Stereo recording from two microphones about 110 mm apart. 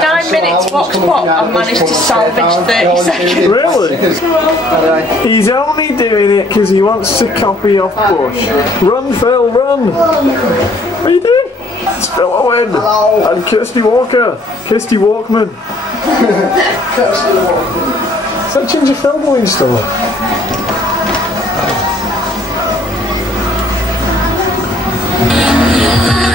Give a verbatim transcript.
Nine minutes, what's what? I've managed to salvage thirty seconds. Really? He's only doing it because he wants to copy off Bush. Run, Phil, run! What are you doing? It's Phil Owen Hello. And Kirsty Walker. Kirsty Walkman. Is that Ginger Phil going still?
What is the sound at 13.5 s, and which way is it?
Speech, 45° left (ahead or behind).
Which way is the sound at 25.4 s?
5° right (ahead or behind).